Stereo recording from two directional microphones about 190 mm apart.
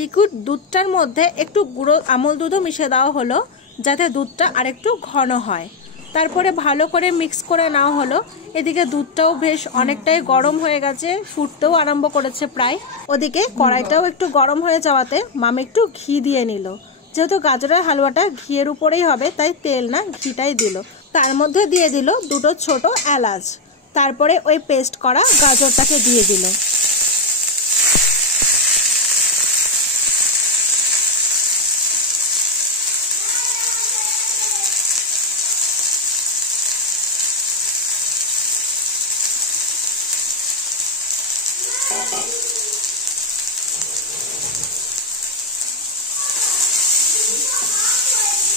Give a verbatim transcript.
Liquid দুধটার মধ্যে একটু গুঁড়ো আমল দুধও মিশিয়ে দেওয়া হলো যাতে দুধটা আরেকটু ঘন হয়। তারপরে ভালো করে মিক্স করে নেওয়া হলো। এদিকে দুধটাও বেশ অনেকটাই গরম হয়ে গেছে, ফুটতেও আরম্ভ করেছে প্রায়। ওদিকে কড়াইটাও একটু গরম হয়ে যাওয়াতে মামি একটু ঘি দিয়ে নিল। যেহেতু গাজরের হালুয়াটা ঘিয়ের উপরেই হবে তাই তেল না ঘিটাই দিল। তার মধ্যে দিয়ে দিল দুটো ছোট এলাচ। তারপরে ওই পেস্ট করা গাজরটাকে দিয়ে দিল।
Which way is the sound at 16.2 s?
35° left (ahead or behind).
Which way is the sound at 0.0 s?
40° left (ahead or behind).